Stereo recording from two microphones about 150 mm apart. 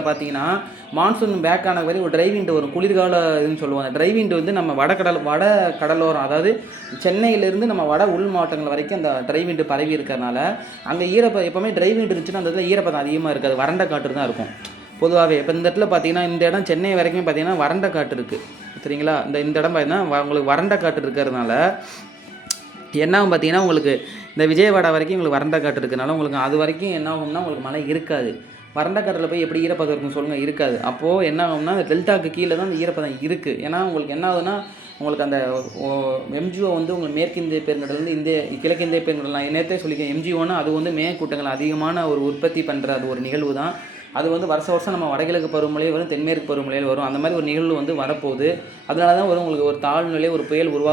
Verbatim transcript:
பார்த்தீங்கன்னா monsoon back ஆன வரை ஒரு டிரைவ் விண்டு வரும், குளிர்கால இதுன்னு சொல்லுவாங்க. டிரைவ் விண்டு வந்து நம்ம வடகடல் வட கடலோரம், அதாவது சென்னையிலேருந்து நம்ம வட உள் மாவட்டங்கள் வரைக்கும் அந்த டிரைவ் விண்டு பரவி இருக்கிறனால அங்கே ஈரப்ப எப்போவுமே டிரைவ் விண்டு இருந்துச்சுன்னா அந்த இடத்துல ஈரப்பதம் அதிகமாக இருக்காது, வறண்ட காற்று தான் இருக்கும் பொதுவாகவே. இப்போ இந்த இடத்துல பார்த்தீங்கன்னா இந்த இடம் சென்னை வரைக்கும் பார்த்தீங்கன்னா வறண்ட காற்று இருக்குது சரிங்களா. இந்த இந்த இடம் பார்த்தீங்கன்னா உங்களுக்கு வறண்ட காற்று இருக்கிறதுனால என்ன பார்த்தீங்கன்னா உங்களுக்கு இந்த விஜயவாடா வரைக்கும் உங்களுக்கு வறண்ட காற்று இருக்கிறனால உங்களுக்கு அது வரைக்கும் என்ன ஆகும்னா உங்களுக்கு மழை இருக்காது. வறண்ட காற்றில் போய் எப்படி ஈரப்பதம் இருக்குன்னு சொல்லுங்கள், இருக்காது. அப்போது என்ன ஆகும்னா அந்த டெல்டாக்கு கீழே தான் அந்த ஈரப்பதம் இருக்குது. ஏன்னா உங்களுக்கு என்ன ஆகுதுன்னா உங்களுக்கு அந்த எம்ஜிஓ வந்து உங்களுக்கு மேற்கிந்திய பெருங்கடலேருந்து இந்திய கிழக்கிந்திய பெருங்கடல், நான் நேற்றே சொல்லியிருக்கேன் எம்ஜிஓன்னா அது வந்து மேற்கூட்டங்கள் அதிகமான ஒரு உற்பத்தி பண்ணுற அது ஒரு நிகழ்வு தான். அது வந்து வருஷ வருஷம் நம்ம வடகிழக்கு பருவமழையில் வரும், தென்மேற்கு பருவமழையில் வரும், அந்த மாதிரி ஒரு நிகழ்வு வந்து வரப்போகுது. அதனால தான் ஒரு உங்களுக்கு ஒரு தாழ்நிலை ஒரு புயல் உருவா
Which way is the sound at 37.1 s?
15° right (ahead or behind).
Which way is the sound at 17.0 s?
10° right (ahead or behind).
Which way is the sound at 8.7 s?
20° right (ahead or behind).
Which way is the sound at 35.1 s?
15° right (ahead or behind).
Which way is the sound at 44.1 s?
20° right (ahead or behind).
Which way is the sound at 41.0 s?
15° right (ahead or behind).